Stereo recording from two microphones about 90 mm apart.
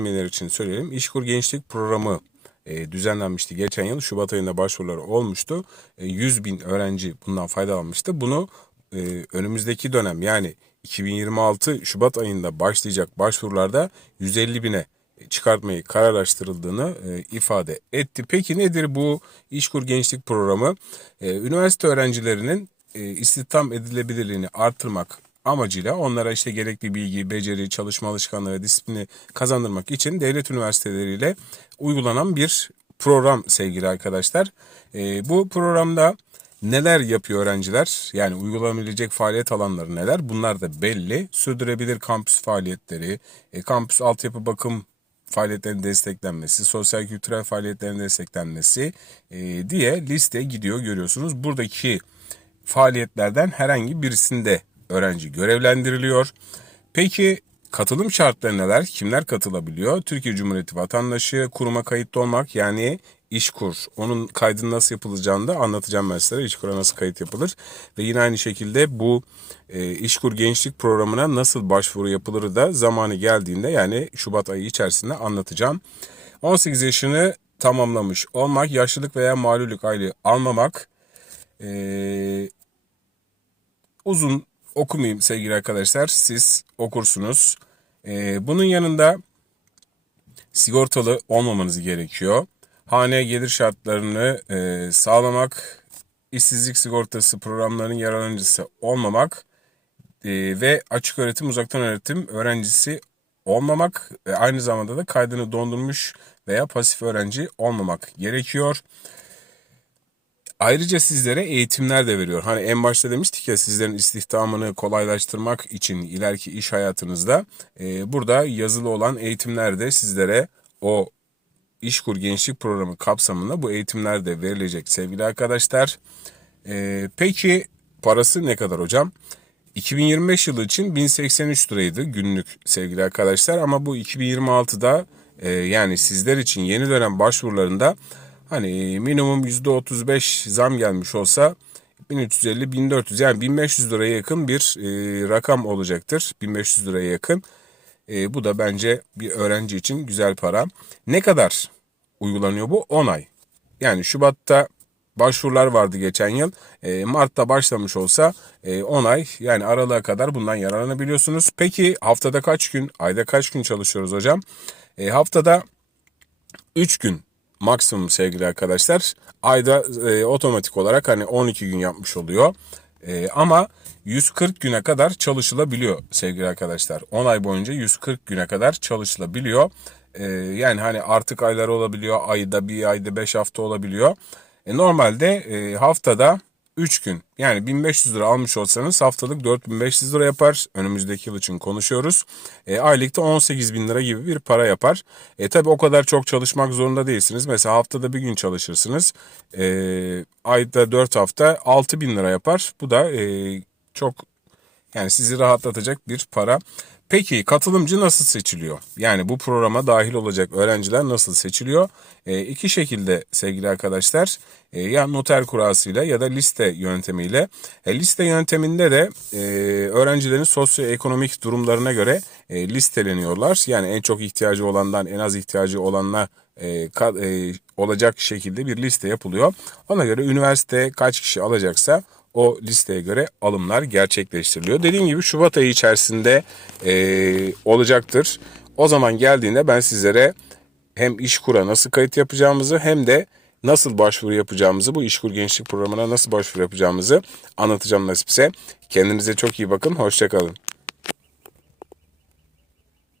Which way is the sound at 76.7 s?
25° right (ahead or behind).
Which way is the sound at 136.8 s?
15° right (ahead or behind).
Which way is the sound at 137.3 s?
30° right (ahead or behind).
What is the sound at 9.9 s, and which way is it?
Speech, 35° right (ahead or behind).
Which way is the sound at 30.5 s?
15° right (ahead or behind).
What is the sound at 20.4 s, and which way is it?
Speech, 30° right (ahead or behind).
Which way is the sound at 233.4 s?
10° right (ahead or behind).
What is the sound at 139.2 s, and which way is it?
Speech, 30° right (ahead or behind).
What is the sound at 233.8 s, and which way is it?
Speech, 25° right (ahead or behind).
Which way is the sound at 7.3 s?
25° right (ahead or behind).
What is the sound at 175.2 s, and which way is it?
Speech, 40° right (ahead or behind).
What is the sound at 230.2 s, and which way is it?
Speech, 35° right (ahead or behind).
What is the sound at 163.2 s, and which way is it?
Speech, 35° right (ahead or behind).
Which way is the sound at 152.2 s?
15° right (ahead or behind).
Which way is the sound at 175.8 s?
10° right (ahead or behind).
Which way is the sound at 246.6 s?
20° right (ahead or behind).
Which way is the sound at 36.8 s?
30° right (ahead or behind).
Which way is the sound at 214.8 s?
10° right (ahead or behind).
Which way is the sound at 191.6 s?
35° right (ahead or behind).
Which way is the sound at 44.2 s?
20° right (ahead or behind).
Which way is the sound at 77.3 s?
30° right (ahead or behind).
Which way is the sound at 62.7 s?
Centre (ahead or behind).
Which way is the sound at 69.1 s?
35° right (ahead or behind).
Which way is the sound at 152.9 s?
15° right (ahead or behind).